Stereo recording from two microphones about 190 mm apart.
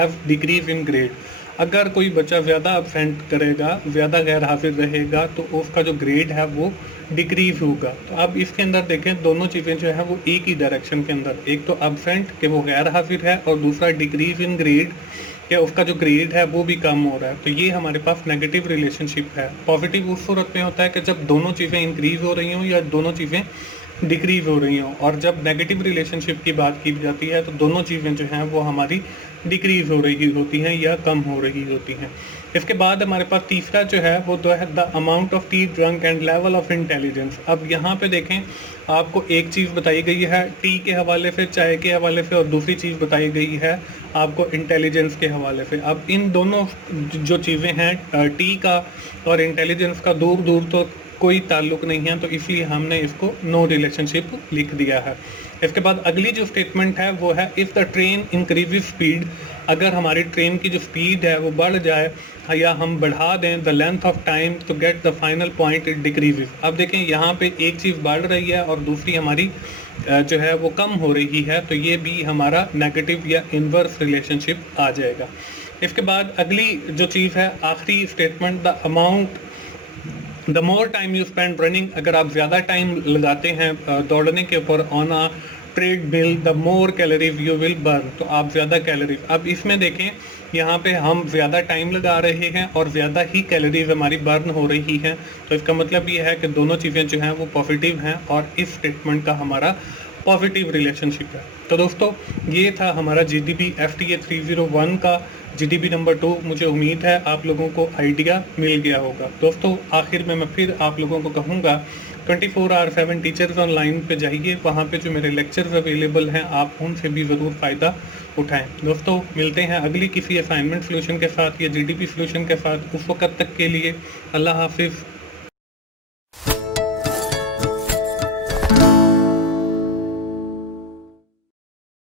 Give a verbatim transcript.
Decrease in grade. अगर कोई बच्चा ज़्यादा अब्सेंट करेगा, ज़्यादा गैर हाजिर रहेगा तो उसका जो ग्रेड है वो डिक्रीज होगा। तो अब इसके अंदर देखें दोनों चीज़ें जो है वो एक ही डायरेक्शन के अंदर, एक तो अब्सेंट कि वो गैर हाजिर है और दूसरा डिक्रीज इन ग्रेड कि उसका जो ग्रेड है वो भी कम हो रहा है। तो ये हमारे पास नेगेटिव रिलेशनशिप है। पॉजिटिव उस सूरत में होता है कि जब दोनों चीज़ें इंक्रीज़ हो रही हों या दोनों चीज़ें डिक्रीज़ हो रही हों, और जब नेगेटिव रिलेशनशिप की बात की जाती है तो दोनों चीज़ें जो हैं वो हमारी डिक्रीज़ हो रही होती हैं या कम हो रही होती हैं। इसके बाद हमारे पास तीसरा जो है वो तो है the amount of T drunk and level of intelligence. अब यहाँ पे देखें आपको एक चीज़ बताई गई है टी के हवाले से, चाय के हवाले से, और दूसरी चीज़ बताई गई है आपको इंटेलिजेंस के हवाले से। अब इन दोनों जो चीज़ें हैं टी का और इंटेलिजेंस का दूर दूर तो कोई ताल्लुक़ नहीं है, तो इसलिए हमने इसको नो रिलेशनशिप लिख दिया है। इसके बाद अगली जो स्टेटमेंट है वो है if the train increases speed, अगर हमारी ट्रेन की जो स्पीड है वो बढ़ जाए या हम बढ़ा दें the length of time to get the final point it decreases. अब देखें यहाँ पे एक चीज़ बढ़ रही है और दूसरी हमारी जो है वो कम हो रही है, तो ये भी हमारा नेगेटिव या इन्वर्स रिलेशनशिप आ जाएगा। इसके बाद अगली जो चीज़ है आखिरी statement the amount the more time you spend running, अगर आप ज़्यादा टाइम लगाते हैं दौड़ने के ऊपर on uh trade bill the more calories you will burn, तो आप ज़्यादा कैलोरीज। अब इसमें देखें यहाँ पे हम ज़्यादा टाइम लगा रहे हैं और ज़्यादा ही कैलोरीज हमारी बर्न हो रही हैं, तो इसका मतलब ये है कि दोनों चीज़ें जो हैं वो पॉजिटिव हैं और इस स्टेटमेंट का हमारा पॉजिटिव रिलेशनशिप है। तो दोस्तों ये था हमारा G D B F T A three zero one का G D B number two. मुझे उम्मीद है आप लोगों को आइडिया मिल गया होगा। दोस्तों आखिर में मैं फिर आप लोगों को कहूँगा twenty four hour seven teachers online पे जाइए, वहाँ पे जो मेरे लेक्चर्स अवेलेबल हैं आप उनसे भी ज़रूर फ़ायदा उठाएं। दोस्तों मिलते हैं अगली किसी असाइनमेंट सॉल्यूशन के साथ या जी डी बी सॉल्यूशन के साथ। उस वक्त तक के लिए अल्लाह हाफिज़।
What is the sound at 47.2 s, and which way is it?
A man's voice, 50° left (ahead or behind).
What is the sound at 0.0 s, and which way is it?
A man's voice, 60° left (ahead or behind).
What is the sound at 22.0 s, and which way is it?
A man's voice, 55° left (ahead or behind).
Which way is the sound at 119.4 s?
55° left (ahead or behind).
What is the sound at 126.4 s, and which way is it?
Music, centre (ahead or behind).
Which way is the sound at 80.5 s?
60° left (ahead or behind).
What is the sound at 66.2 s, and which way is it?
A man's voice, 60° left (ahead or behind).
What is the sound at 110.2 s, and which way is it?
Speech, 55° left (ahead or behind).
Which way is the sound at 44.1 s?
60° left (ahead or behind).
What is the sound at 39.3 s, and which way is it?
A man's voice, 55° left (ahead or behind).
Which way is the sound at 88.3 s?
60° left (ahead or behind).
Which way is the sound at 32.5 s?
55° left (ahead or behind).